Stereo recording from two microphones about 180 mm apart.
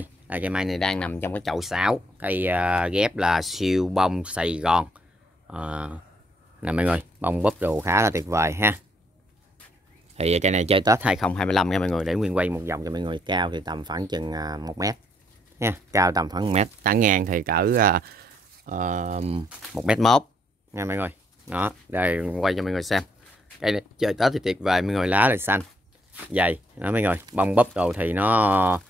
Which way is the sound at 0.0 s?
10° right (ahead or behind).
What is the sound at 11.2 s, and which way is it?
Speech, 5° left (ahead or behind).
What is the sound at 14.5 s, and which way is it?
Speech, 20° right (ahead or behind).